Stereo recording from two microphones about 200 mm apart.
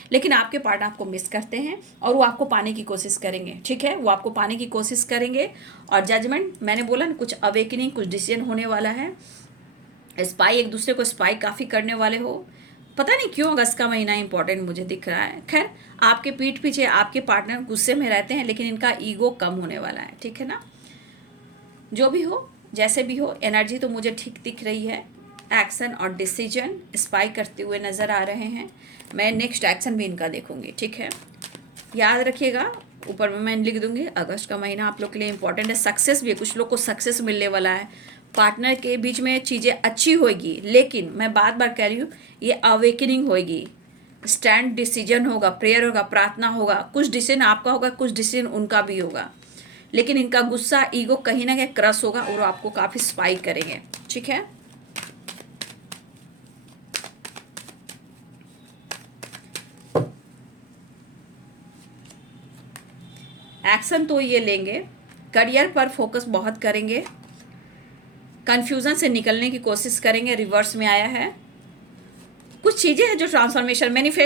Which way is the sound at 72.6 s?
60° right (ahead or behind).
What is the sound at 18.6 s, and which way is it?
A woman's voice, 60° right (ahead or behind).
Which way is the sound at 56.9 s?
30° right (ahead or behind).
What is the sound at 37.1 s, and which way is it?
A woman's voice, 60° right (ahead or behind).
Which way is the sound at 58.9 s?
35° right (ahead or behind).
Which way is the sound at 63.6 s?
55° right (ahead or behind).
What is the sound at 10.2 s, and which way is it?
A woman's voice, 60° right (ahead or behind).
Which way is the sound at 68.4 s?
60° right (ahead or behind).